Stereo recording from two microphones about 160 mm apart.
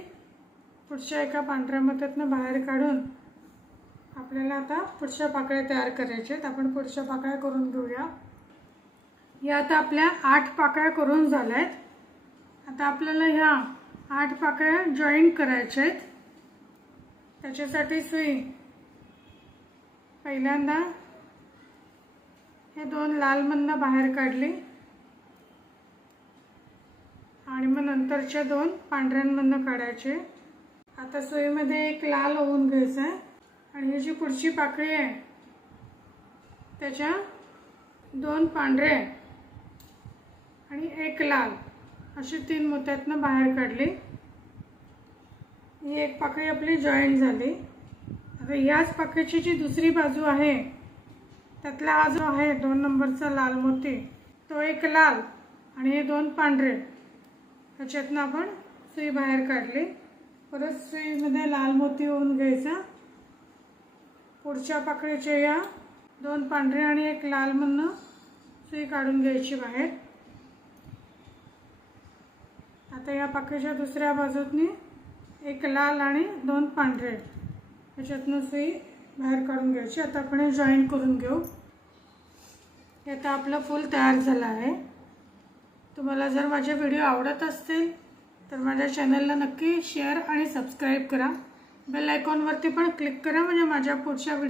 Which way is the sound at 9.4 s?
10° right (ahead or behind).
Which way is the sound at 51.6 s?
5° right (ahead or behind).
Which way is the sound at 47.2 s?
15° right (ahead or behind).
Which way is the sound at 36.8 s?
10° right (ahead or behind).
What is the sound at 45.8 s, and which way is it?
A woman's voice, 15° right (ahead or behind).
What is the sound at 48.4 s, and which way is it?
A woman's voice, 10° right (ahead or behind).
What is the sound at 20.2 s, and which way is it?
A woman's voice, 5° right (ahead or behind).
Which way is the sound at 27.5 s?
5° right (ahead or behind).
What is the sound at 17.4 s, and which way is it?
A woman's voice, 10° right (ahead or behind).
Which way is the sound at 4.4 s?
10° right (ahead or behind).